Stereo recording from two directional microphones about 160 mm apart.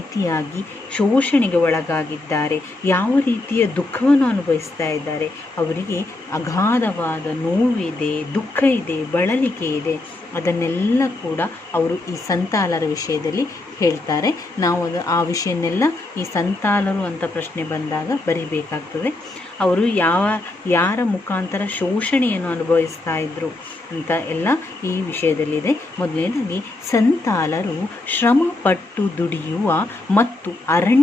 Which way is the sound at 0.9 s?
10° left (ahead or behind).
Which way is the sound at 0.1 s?
20° left (ahead or behind).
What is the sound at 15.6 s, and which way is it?
Speech, 15° left (ahead or behind).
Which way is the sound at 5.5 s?
15° left (ahead or behind).